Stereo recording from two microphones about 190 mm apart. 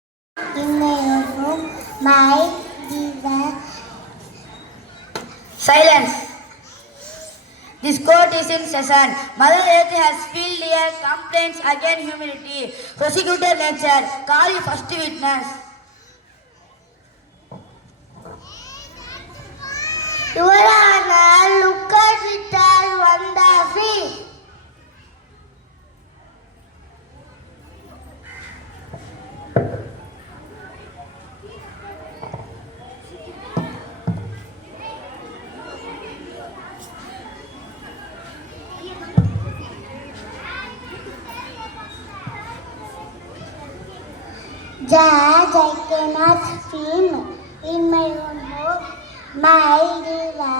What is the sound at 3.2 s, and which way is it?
Child singing, 35° left (ahead or behind).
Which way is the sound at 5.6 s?
40° left (ahead or behind).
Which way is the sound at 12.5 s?
35° left (ahead or behind).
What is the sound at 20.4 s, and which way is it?
Child singing, 35° left (ahead or behind).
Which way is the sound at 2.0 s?
35° left (ahead or behind).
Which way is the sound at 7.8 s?
35° left (ahead or behind).